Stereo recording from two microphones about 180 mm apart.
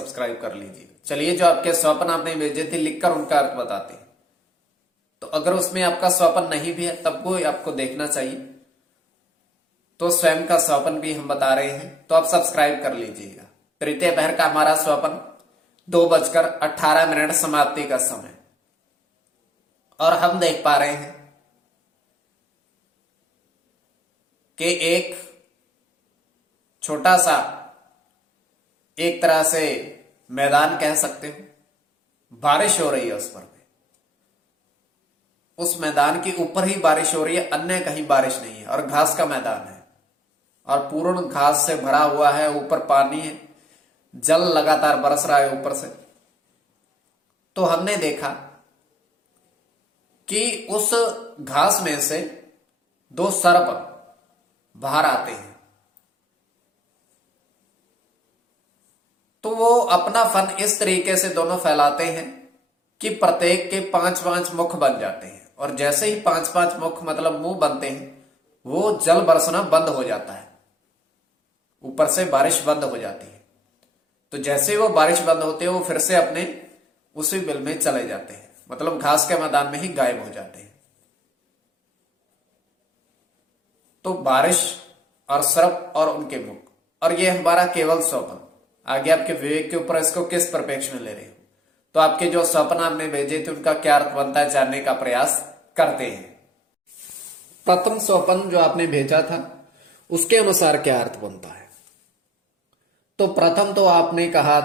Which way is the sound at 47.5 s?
Centre (ahead or behind).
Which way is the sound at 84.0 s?
Centre (ahead or behind).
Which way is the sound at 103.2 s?
60° right (ahead or behind).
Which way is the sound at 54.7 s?
Centre (ahead or behind).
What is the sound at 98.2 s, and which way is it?
Speech, 55° right (ahead or behind).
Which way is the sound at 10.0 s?
Centre (ahead or behind).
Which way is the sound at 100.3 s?
45° right (ahead or behind).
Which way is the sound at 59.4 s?
Centre (ahead or behind).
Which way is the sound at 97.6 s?
35° right (ahead or behind).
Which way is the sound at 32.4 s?
Centre (ahead or behind).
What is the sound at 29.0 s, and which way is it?
A man's voice, centre (ahead or behind).